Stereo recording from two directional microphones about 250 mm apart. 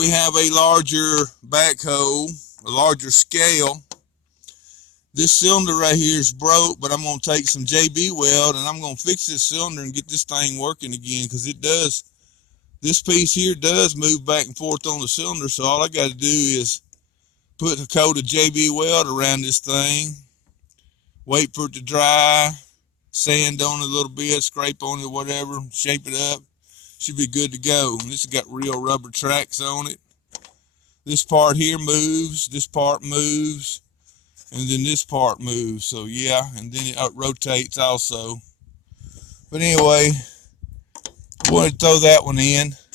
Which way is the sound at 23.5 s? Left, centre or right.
Centre.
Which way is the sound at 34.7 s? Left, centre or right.
Centre.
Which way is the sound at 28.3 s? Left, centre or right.
Left.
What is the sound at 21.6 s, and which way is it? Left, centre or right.
Speech, centre.